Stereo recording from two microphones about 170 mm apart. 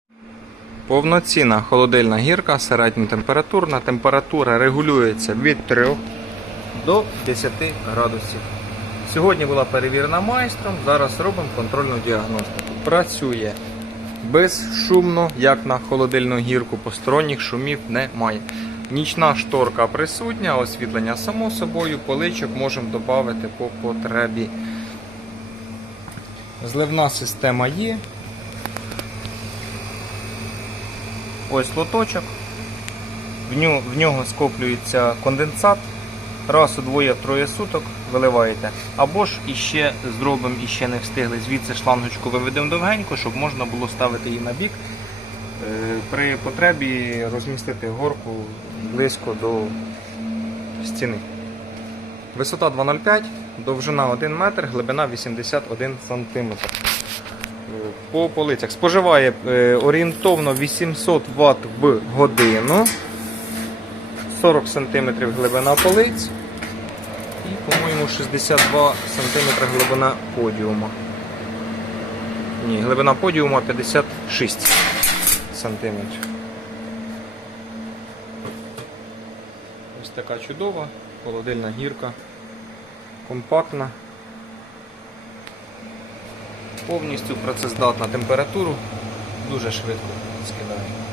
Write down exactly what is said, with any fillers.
Повноцінна холодильна гірка, середньотемпературна. Температура регулюється від трьох до десяти градусів. Сьогодні була перевірена майстром, зараз робимо контрольну діагностику. Працює безшумно, як на холодильну гірку, посторонніх шумів немає. Нічна шторка присутня, освітлення само собою, поличок можемо додати по потребі. Зливна система є. Ось лоточок. В нього, в нього скоплюється конденсат. Раз у двоє-троє суток виливаєте. Або ж іще зробимо, іще не встигли. Звідси шлангочку виведемо довгенько, щоб можна було ставити її на бік. При потребі розмістити горку близько до стіни. Висота два нуль п'ять, довжина один метр, глибина вісімдесят один сантиметр. По полицях споживає орієнтовно вісімсот ватт в годину, сорок сантиметрів глибина полиць і, по-моєму, шістдесят два сантиметри глибина подіума. Ні, глибина подіума п'ятдесят шість сантиметрів. Ось така чудова холодильна гірка, компактна, повністю працездатна, температуру дуже швидко скидає.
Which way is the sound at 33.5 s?
15° left (ahead or behind).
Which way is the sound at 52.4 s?
20° right (ahead or behind).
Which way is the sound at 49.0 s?
15° left (ahead or behind).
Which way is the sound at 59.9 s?
Centre (ahead or behind).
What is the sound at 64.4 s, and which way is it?
Speech, 10° left (ahead or behind).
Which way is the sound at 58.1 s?
5° left (ahead or behind).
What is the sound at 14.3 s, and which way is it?
Speech, 20° right (ahead or behind).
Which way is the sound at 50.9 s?
Centre (ahead or behind).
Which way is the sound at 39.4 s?
5° left (ahead or behind).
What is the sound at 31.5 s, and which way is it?
Speech, 10° left (ahead or behind).